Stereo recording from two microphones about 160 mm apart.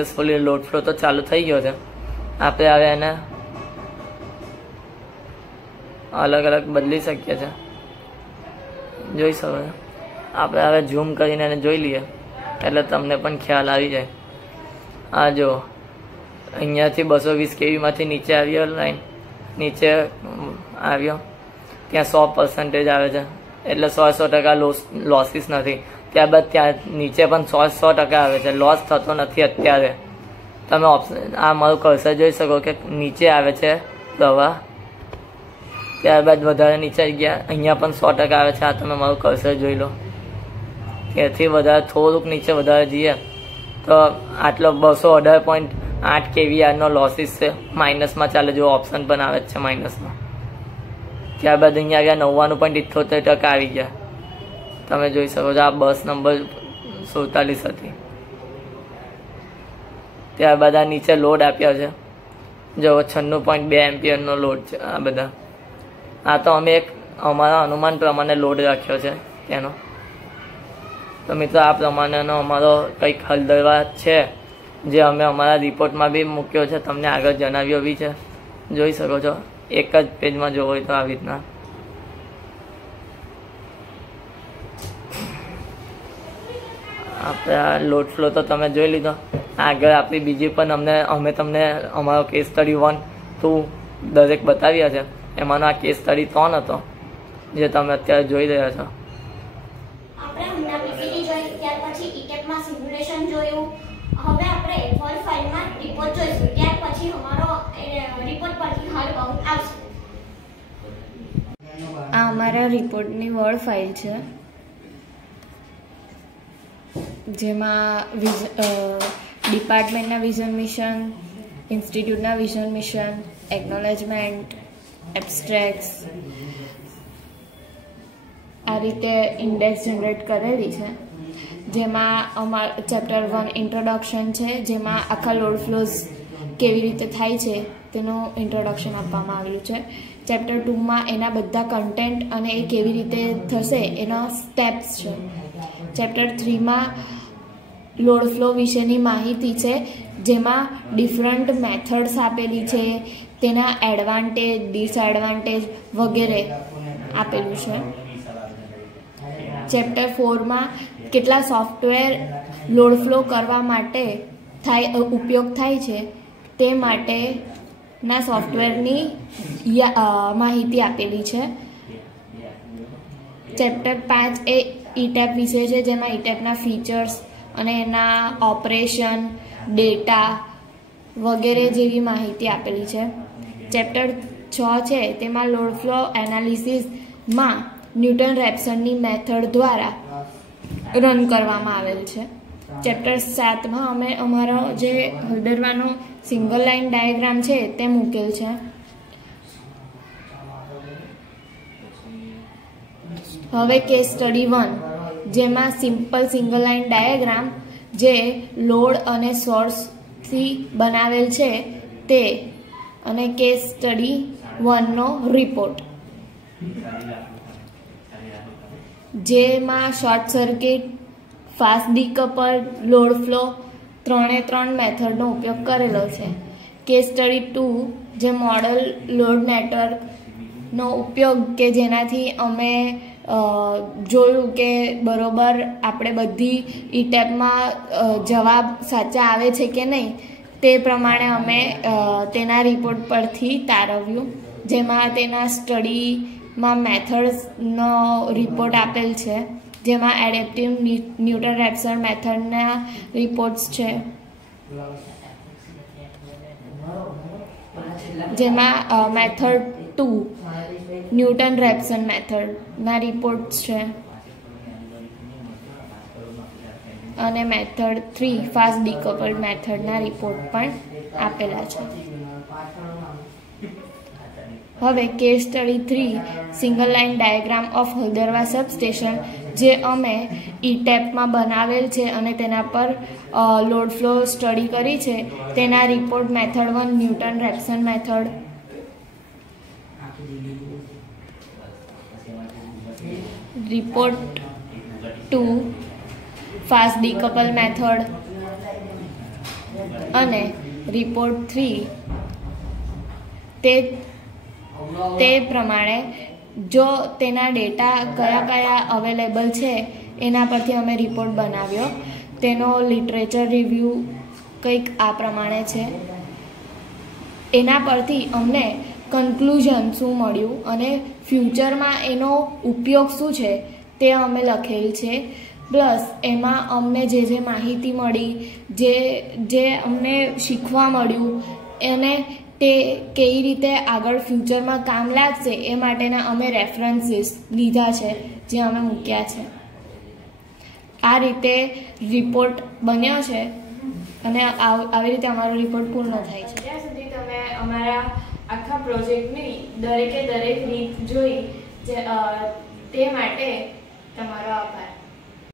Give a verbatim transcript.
Successfully load flow તો ચાલુ થઈ ગયો છે. આપણે હવે એને અલગ અલગ બદલી શકીએ છીએ. જોઈ શકો છો. આપણે હવે ઝૂમ કરીને એને જોઈ લઈએ એટલે તમને પણ ખ્યાલ આવી જાય. આ જો અહીંયાથી બસો વીસ કેવીમાંથી નીચે આવ્યો, લાઈન નીચે આવ્યો, ત્યાં સો પર્સન્ટેજ આવે છે એટલે સો સો ટકા લોસ લોસીસ નથી. ત્યારબાદ ત્યાં નીચે પણ સો સો ટકા આવે છે, લોસ થતો નથી અત્યારે. તમે ઓપ્શન આ મારું કર્સર જોઈ શકો કે નીચે આવે છે પ્રવાહ, ત્યારબાદ વધારે નીચે ગયા, અહીંયા પણ સો ટકા આવે છે. આ તમે મારું કર્સર જોઈ લો. ત્યાંથી વધારે થોડુંક નીચે વધારે જઈએ તો આટલો બસો અઢાર પોઈન્ટ આઠ કેવીઆરનો લોસીસ છે. માઇનસમાં ચાલે, જો ઓપ્શન પણ આવે જ છે માઇનસમાં. ત્યારબાદ અહીંયા ગયા નવ્વાણું પોઈન્ટ ઇઠ્યોતેર ટકા આવી ગયા. તમે જોઈ શકો છો. આ બસ નંબર સુડતાલીસ હતી. ત્યારબાદ આ નીચે લોડ આપ્યા છે, જો છન્નું પોઈન્ટ બે એમ્પિયરનો લોડ છે. આ બધા આ તો અમે એક અમારા અનુમાન પ્રમાણે લોડ રાખ્યો છે તેનો. તો મિત્રો આ પ્રમાણેનો અમારો કંઈક હલદરવા છે જે અમે અમારા રિપોર્ટમાં બી મૂક્યો છે, તમને આગળ જણાવ્યો બી છે. જોઈ શકો છો. એક જ પેજમાં જોવો હોય તો આવી રીતના. આપણે આ લોડ ફ્લો તો તમે જોઈ લીધો. આગળ આપણી બીજી પણ અમને અમે તમને અમારો કેસ સ્ટડી વન ટુ દરેક બતાવ્યા છે. એમાંનો આ કેસ સ્ટડી ત્રણ હતો જે તમે અત્યારે જોઈ રહ્યા છો. આપણે હમણાં પીપીટી જોઈ, ત્યાર પછી ઈટેપમાં સિમ્યુલેશન જોયું. હવે આપણે એફોલ ફાઇલમાં રિપોર્ટ જોઈશું. ત્યાર પછી અમારો રિપોર્ટ પરથી હલ કાઉન્ટ આવશે. આ અમારા રિપોર્ટની વર્ડ ફાઇલ છે જેમાં ડિપાર્ટમેન્ટના vision mission, ઇન્સ્ટિટ્યૂટના vision mission, acknowledgement, એબ્સ્ટ્રેક્ટ્સ આ રીતે ઇન્ડેક્સ જનરેટ કરેલી છે. જેમાં અમાર ચેપ્ટર વન ઇન્ટ્રોડક્શન છે, જેમાં આખા લોડ ફ્લોઝ કેવી રીતે થાય છે તેનું ઇન્ટ્રોડક્શન આપવામાં આવેલું છે. ચેપ્ટર ટુમાં એના બધા કન્ટેન્ટ અને એ કેવી રીતે થશે એના સ્ટેપ્સ છે. ચેપ્ટર થ્રીમાં લોડ ફ્લો વિશેની માહિતી છે, જેમાં ડિફરન્ટ મેથડ્સ આપેલી છે, તેના એડવાન્ટેજ, ડિસએડવાન્ટેજ વગેરે આપેલું છે. ચેપ્ટર ફોરમાં કેટલા સોફ્ટવેર લોડ ફ્લો કરવા માટે થાય ઉપયોગ થાય છે તે માટેના સોફ્ટવેરની માહિતી આપેલી છે. ચેપ્ટર પાંચ એ ઈટેપ વિશે છે, જેમાં ઈટેપના ફીચર્સ અને એના ઓપરેશન, ડેટા વગેરે જેવી માહિતી આપેલી છે. ચેપ્ટર છ છે તેમાં લોડ ફ્લો એનાલિસિસમાં ન્યૂટન રેપ્સનની મેથડ દ્વારા રન કરવામાં આવેલ છે. ચેપ્ટર સાતમાં અમે અમારો જે હલદરવાનો સિંગલ લાઇન ડાયાગ્રામ છે તે મૂકેલ છે. હવે કેસ સ્ટડી વન, જેમાં સિમ્પલ સિંગલ લાઇન ડાયાગ્રામ જે લોડ અને સોર્સથી બનાવેલ છે તે, અને કેસ સ્ટડી વનનો રિપોર્ટ, જેમાં short circuit, fast decouple, load flow ત્રણે ત્રણ મેથડનો ઉપયોગ કરેલો છે. કેસ સ્ટડી ટુ, જે મોડલ લોડ નેટવર્કનો ઉપયોગ કે જેનાથી અમે જોયું કે બરોબર આપણે બધી ઈ ટેપમાં જવાબ સાચા આવે છે કે નહીં તે પ્રમાણે અમે તેના રિપોર્ટ પરથી તારવ્યું, જેમાં તેના સ્ટડીમાં મેથડ્સનો રિપોર્ટ આપેલ છે, જેમાં એડેપ્ટિવ ન્યુટન રેપ્સન મેથડના રિપોર્ટ્સ છે, જેમાં method two Newton Raphson મેથડના reports છે, અને method three fast decoupled મેથડના report પણ આપેલા છે. હવે case study three, single line diagram of હલદરવા substation, જે અમે ઈ ટેપમાં બનાવેલ છે અને તેના પર લોડ ફ્લો સ્ટડી કરી છે, તેના report method one Newton Raphson method, report two fast decouple method, અને રિપોર્ટ થ્રી તે તે પ્રમાણે જો તેના ડેટા કયા કયા અવેલેબલ છે એના પરથી અમે રિપોર્ટ બનાવ્યો. તેનો લિટરેચર રિવ્યૂ કંઈક આ પ્રમાણે છે. એના પરથી અમને કન્ક્લુઝન શું મળ્યું અને ફ્યુચરમાં એનો ઉપયોગ શું છે તે અમે લખેલ છે. પ્લસ એમાં અમને જે જે માહિતી મળી, જે જે અમને શીખવા મળ્યું અને તે કઈ રીતે આગળ ફ્યુચરમાં કામ લાગશે એ માટેના અમે રેફરન્સીસ લીધા છે, જે અમે મૂક્યા છે. આ રીતે રિપોર્ટ બન્યો છે અને આવી રીતે અમારો રિપોર્ટ પૂર્ણ થાય છે. જ્યાં સુધી તમે અમારા આખા પ્રોજેક્ટની દરેકે દરેક રીત જોઈ તે માટે તમારો આભાર.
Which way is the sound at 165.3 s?
35° right (ahead or behind).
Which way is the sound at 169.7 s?
35° right (ahead or behind).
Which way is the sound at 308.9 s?
40° right (ahead or behind).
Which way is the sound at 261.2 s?
35° right (ahead or behind).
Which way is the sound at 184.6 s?
40° right (ahead or behind).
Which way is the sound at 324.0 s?
45° right (ahead or behind).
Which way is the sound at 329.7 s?
45° right (ahead or behind).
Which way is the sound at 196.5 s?
35° right (ahead or behind).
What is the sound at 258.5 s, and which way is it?
A woman's voice, 35° right (ahead or behind).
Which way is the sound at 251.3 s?
45° right (ahead or behind).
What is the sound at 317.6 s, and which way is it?
A woman's voice, 40° right (ahead or behind).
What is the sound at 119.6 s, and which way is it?
A woman's voice, 45° right (ahead or behind).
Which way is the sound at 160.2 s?
25° right (ahead or behind).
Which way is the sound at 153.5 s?
35° right (ahead or behind).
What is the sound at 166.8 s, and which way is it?
A woman's voice, 35° right (ahead or behind).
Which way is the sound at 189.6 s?
35° right (ahead or behind).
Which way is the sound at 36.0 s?
5° left (ahead or behind).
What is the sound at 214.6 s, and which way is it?
Speech, 40° right (ahead or behind).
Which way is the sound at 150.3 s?
35° right (ahead or behind).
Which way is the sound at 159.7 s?
35° right (ahead or behind).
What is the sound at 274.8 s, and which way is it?
A woman's voice, 40° right (ahead or behind).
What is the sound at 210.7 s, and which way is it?
A woman's voice, 35° right (ahead or behind).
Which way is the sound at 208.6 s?
30° right (ahead or behind).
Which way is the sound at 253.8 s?
40° right (ahead or behind).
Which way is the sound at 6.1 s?
Centre (ahead or behind).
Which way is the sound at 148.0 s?
35° right (ahead or behind).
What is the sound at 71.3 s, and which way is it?
A man's voice, centre (ahead or behind).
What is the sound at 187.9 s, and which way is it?
A woman's voice, 35° right (ahead or behind).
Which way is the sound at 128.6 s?
35° right (ahead or behind).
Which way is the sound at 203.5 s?
30° right (ahead or behind).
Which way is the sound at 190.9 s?
30° right (ahead or behind).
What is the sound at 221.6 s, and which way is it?
Speech, 35° right (ahead or behind).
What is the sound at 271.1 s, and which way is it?
A woman's voice, 45° right (ahead or behind).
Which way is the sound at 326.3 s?
35° right (ahead or behind).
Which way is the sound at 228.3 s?
40° right (ahead or behind).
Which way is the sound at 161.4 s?
35° right (ahead or behind).